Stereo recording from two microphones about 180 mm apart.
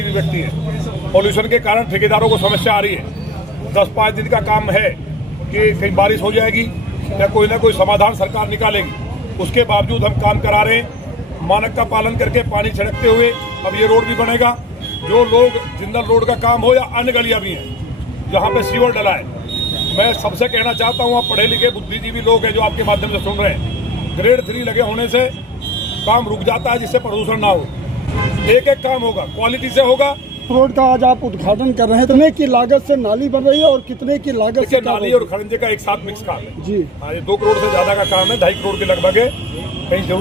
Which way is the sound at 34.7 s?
30° left (ahead or behind).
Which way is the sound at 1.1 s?
35° left (ahead or behind).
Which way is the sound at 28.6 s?
40° left (ahead or behind).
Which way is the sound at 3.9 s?
40° left (ahead or behind).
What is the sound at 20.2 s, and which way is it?
Speech, 35° left (ahead or behind).